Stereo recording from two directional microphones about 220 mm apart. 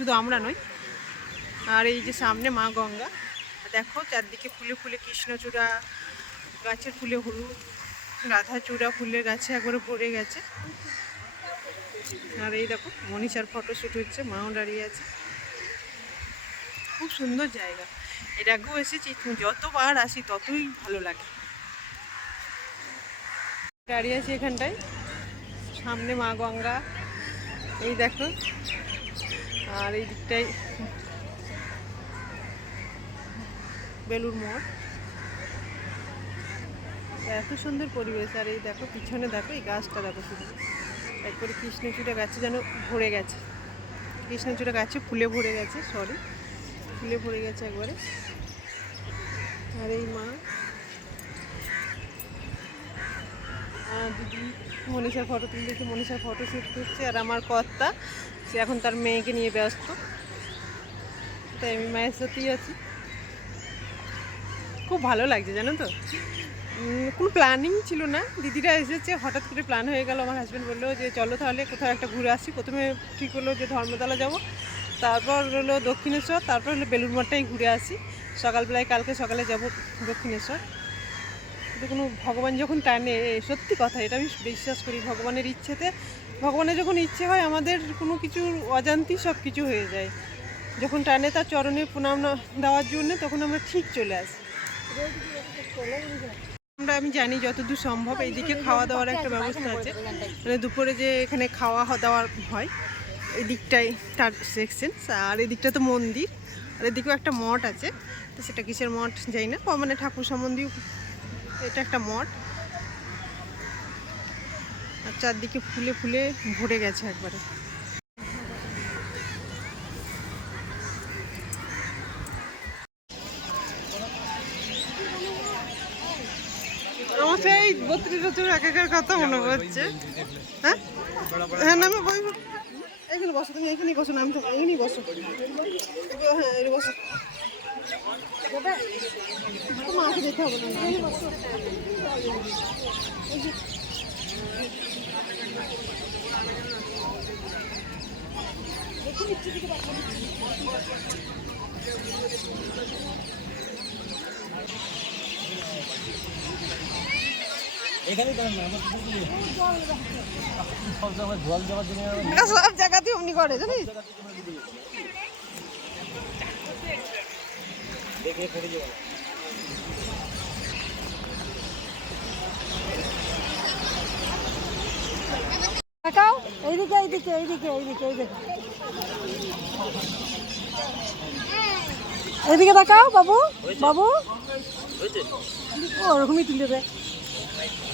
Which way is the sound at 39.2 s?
10° left (ahead or behind).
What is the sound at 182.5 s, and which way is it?
Speech, 10° right (ahead or behind).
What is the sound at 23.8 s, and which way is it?
Speech, 5° left (ahead or behind).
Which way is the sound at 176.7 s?
15° right (ahead or behind).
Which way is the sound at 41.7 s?
5° left (ahead or behind).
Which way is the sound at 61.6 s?
5° left (ahead or behind).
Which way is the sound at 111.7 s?
10° right (ahead or behind).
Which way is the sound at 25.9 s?
Centre (ahead or behind).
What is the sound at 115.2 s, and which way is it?
Speech, 15° right (ahead or behind).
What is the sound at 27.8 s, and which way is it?
Speech, 15° right (ahead or behind).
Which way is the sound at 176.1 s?
5° right (ahead or behind).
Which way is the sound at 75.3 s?
Centre (ahead or behind).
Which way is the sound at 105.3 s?
15° right (ahead or behind).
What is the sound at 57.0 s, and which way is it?
Speech, 5° left (ahead or behind).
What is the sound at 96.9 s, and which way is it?
Speech, centre (ahead or behind).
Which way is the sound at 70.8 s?
Centre (ahead or behind).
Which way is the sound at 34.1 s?
5° left (ahead or behind).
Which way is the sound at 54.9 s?
20° left (ahead or behind).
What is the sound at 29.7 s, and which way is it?
Speech, centre (ahead or behind).